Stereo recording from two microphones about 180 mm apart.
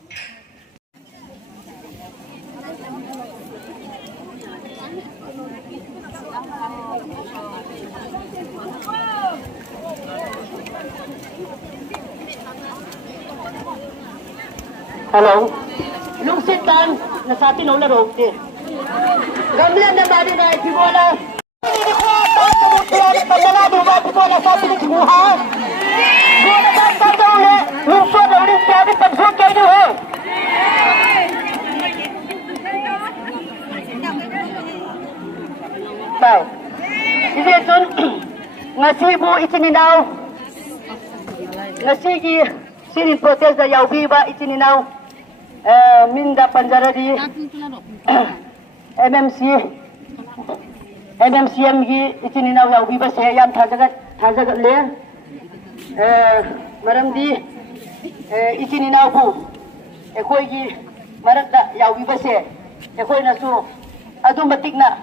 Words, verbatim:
Hello? Nung sintan na sa atin ang laro, eh. Gamlan na mali na ipibola. Ini ko ata sa mutya na paglalado ba ipibola sa atin ang simuha. Guna ba ang pagdauli? Lungsod na ulit siya ang pag-zoom kayo nyo, eh. Bye. Iseton, nga Cebu itininaw. Nga sige, sinin protest na Yaubiba itininaw. Uh, Minda Panjaradi M M C M M C M gi itininaw Yaubiba se yam thajagat thajagat le uh, maramdi uh, itininaw bu ekoi gi marakda Yaubiba se ekoi na su adum batik na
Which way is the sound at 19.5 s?
50° right (ahead or behind).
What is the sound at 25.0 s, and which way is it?
Speech, 40° left (ahead or behind).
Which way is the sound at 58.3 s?
45° right (ahead or behind).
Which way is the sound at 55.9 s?
60° right (ahead or behind).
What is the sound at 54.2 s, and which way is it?
A woman's voice, 45° right (ahead or behind).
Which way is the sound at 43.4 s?
15° left (ahead or behind).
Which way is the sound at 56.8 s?
50° right (ahead or behind).